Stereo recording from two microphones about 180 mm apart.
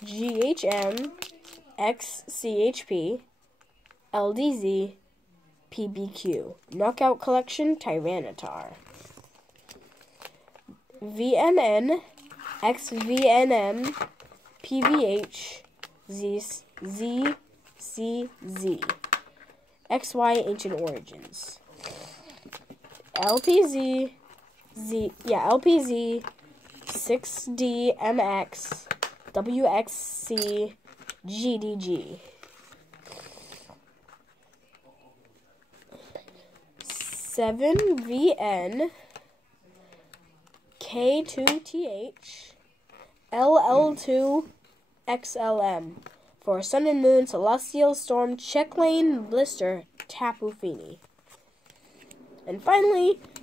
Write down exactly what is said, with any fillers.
G H M, X C H P, L D Z, P B Q. Knockout Collection Tyranitar. V M N, X V N M, P V H, Z Z C Z. X Y Ancient Origins. L P Z, Z, yeah, L P Z, six D M X, W X C, G D G. seven V N, K two T H, L L two, X L M. For Sun and Moon, Celestial Storm, Check Lane, Blister, Tapu Fini. And finally,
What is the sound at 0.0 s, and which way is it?
Speech, centre (ahead or behind).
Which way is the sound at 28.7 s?
50° left (ahead or behind).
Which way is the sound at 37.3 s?
Centre (ahead or behind).